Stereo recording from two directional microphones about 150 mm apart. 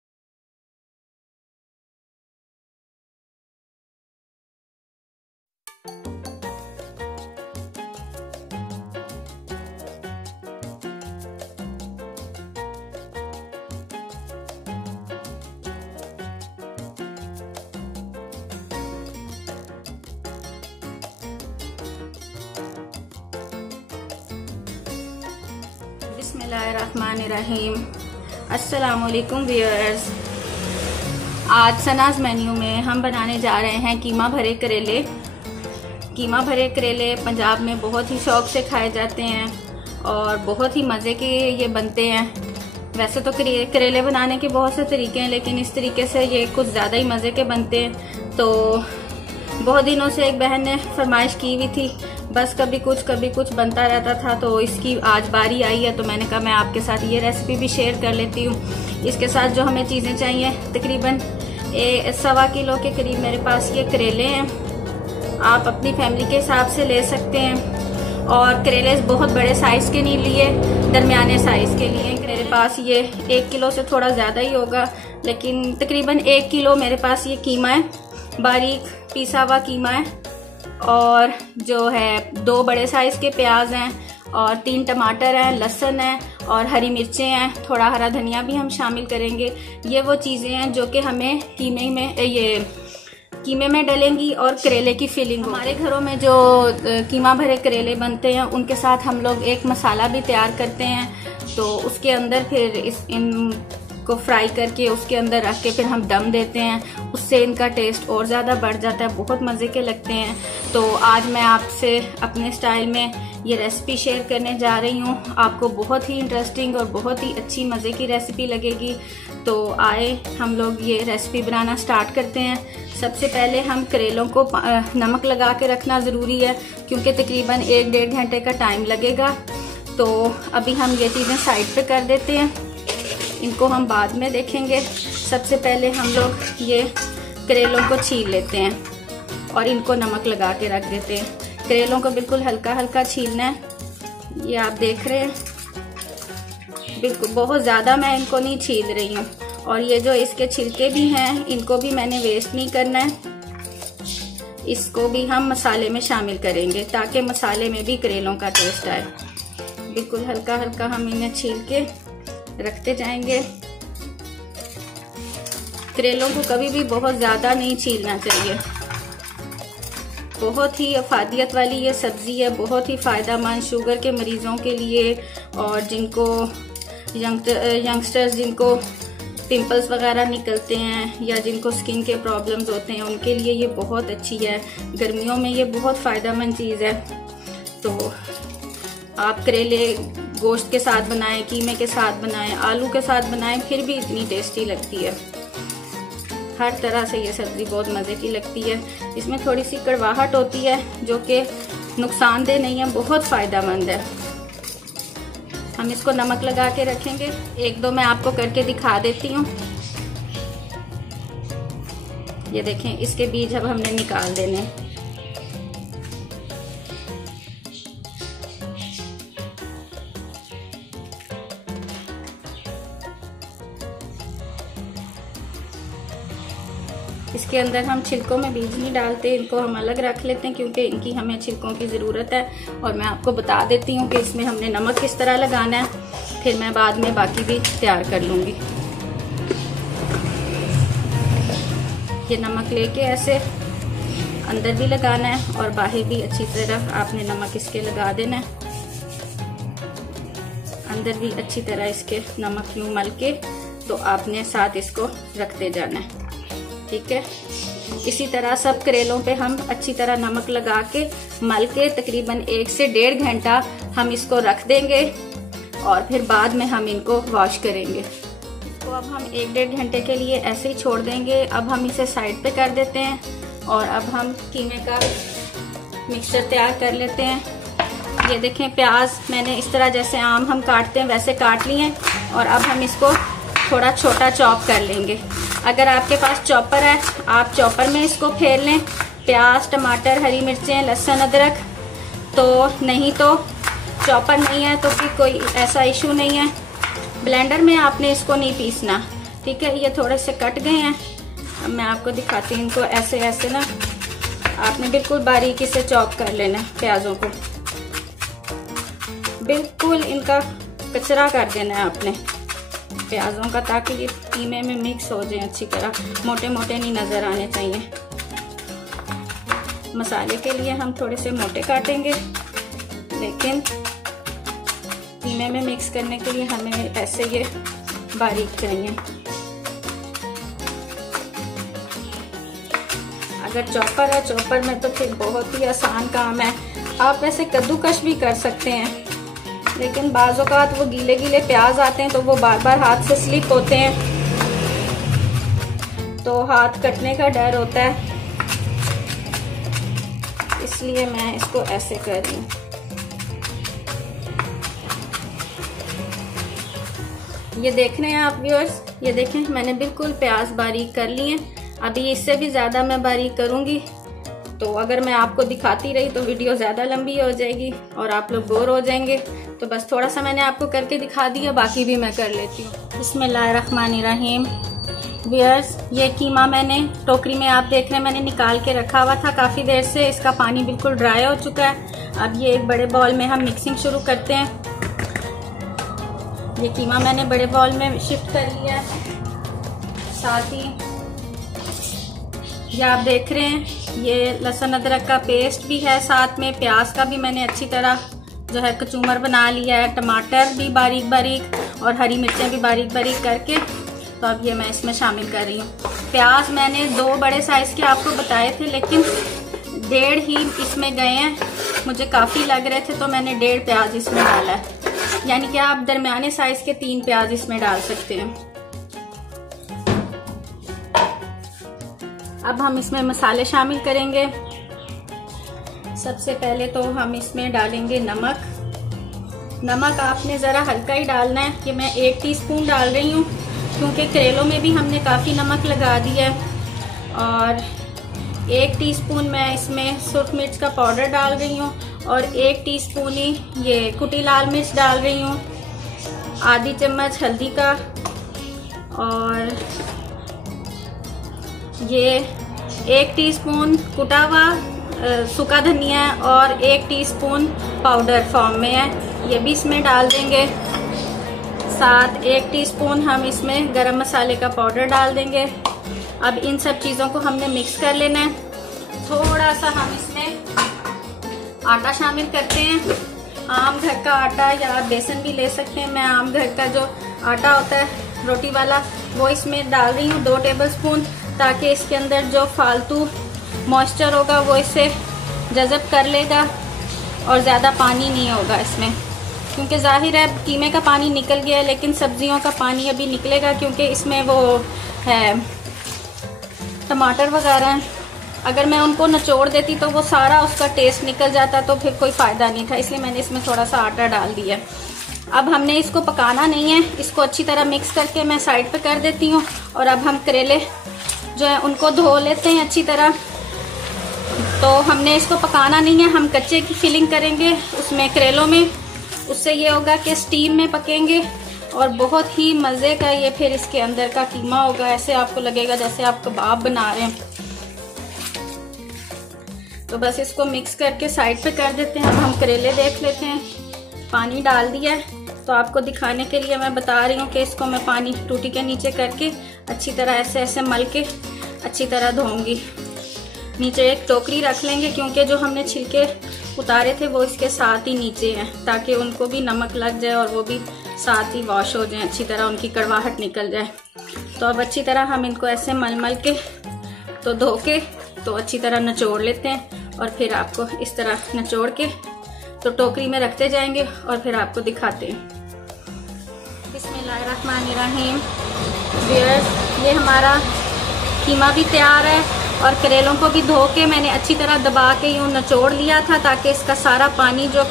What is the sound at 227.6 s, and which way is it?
A woman's voice, 10° right (ahead or behind).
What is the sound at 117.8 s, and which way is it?
A woman's voice, 5° left (ahead or behind).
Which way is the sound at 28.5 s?
Centre (ahead or behind).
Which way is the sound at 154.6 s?
5° left (ahead or behind).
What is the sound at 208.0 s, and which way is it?
Speech, centre (ahead or behind).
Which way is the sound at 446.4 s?
Centre (ahead or behind).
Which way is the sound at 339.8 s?
Centre (ahead or behind).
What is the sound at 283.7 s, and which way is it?
A woman's voice, 5° left (ahead or behind).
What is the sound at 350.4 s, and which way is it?
A woman's voice, centre (ahead or behind).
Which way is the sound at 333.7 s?
Centre (ahead or behind).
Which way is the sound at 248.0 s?
5° right (ahead or behind).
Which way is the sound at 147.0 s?
5° left (ahead or behind).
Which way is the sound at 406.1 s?
10° left (ahead or behind).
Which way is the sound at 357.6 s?
5° right (ahead or behind).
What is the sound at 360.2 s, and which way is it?
A woman's voice, centre (ahead or behind).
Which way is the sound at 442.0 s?
Centre (ahead or behind).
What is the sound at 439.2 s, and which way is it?
A woman's voice, centre (ahead or behind).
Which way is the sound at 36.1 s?
Centre (ahead or behind).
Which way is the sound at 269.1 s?
5° left (ahead or behind).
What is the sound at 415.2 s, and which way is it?
A woman's voice, centre (ahead or behind).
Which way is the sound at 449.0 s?
10° right (ahead or behind).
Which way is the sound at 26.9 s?
20° left (ahead or behind).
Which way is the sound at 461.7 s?
10° right (ahead or behind).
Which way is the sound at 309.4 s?
Centre (ahead or behind).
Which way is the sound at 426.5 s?
5° right (ahead or behind).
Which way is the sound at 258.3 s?
Centre (ahead or behind).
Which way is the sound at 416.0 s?
10° left (ahead or behind).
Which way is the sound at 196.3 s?
Centre (ahead or behind).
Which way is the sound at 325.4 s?
Centre (ahead or behind).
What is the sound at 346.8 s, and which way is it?
A woman's voice, centre (ahead or behind).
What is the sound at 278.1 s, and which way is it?
A woman's voice, centre (ahead or behind).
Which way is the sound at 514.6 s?
5° right (ahead or behind).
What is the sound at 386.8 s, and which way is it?
A woman's voice, 15° left (ahead or behind).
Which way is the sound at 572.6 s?
5° right (ahead or behind).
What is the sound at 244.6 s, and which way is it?
Speech, 5° right (ahead or behind).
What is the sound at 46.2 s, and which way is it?
A woman's voice, centre (ahead or behind).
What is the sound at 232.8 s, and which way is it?
Speech, 5° right (ahead or behind).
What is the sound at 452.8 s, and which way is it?
Music, 5° left (ahead or behind).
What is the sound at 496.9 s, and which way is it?
A woman's voice, 5° right (ahead or behind).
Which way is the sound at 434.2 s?
Centre (ahead or behind).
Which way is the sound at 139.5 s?
10° left (ahead or behind).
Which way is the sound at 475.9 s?
15° left (ahead or behind).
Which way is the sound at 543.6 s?
Centre (ahead or behind).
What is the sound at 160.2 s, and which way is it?
A woman's voice, 5° left (ahead or behind).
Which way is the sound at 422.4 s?
20° right (ahead or behind).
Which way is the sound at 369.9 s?
Centre (ahead or behind).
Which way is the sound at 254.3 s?
Centre (ahead or behind).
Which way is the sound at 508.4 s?
Centre (ahead or behind).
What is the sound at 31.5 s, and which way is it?
A woman's voice, 5° right (ahead or behind).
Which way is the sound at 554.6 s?
Centre (ahead or behind).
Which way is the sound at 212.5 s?
5° right (ahead or behind).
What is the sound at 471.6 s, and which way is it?
A woman's voice, 10° left (ahead or behind).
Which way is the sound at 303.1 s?
5° left (ahead or behind).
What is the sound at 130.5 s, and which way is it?
Speech, 15° left (ahead or behind).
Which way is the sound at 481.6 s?
10° right (ahead or behind).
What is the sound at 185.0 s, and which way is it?
Speech, centre (ahead or behind).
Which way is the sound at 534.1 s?
Centre (ahead or behind).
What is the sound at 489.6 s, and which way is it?
A woman's voice, centre (ahead or behind).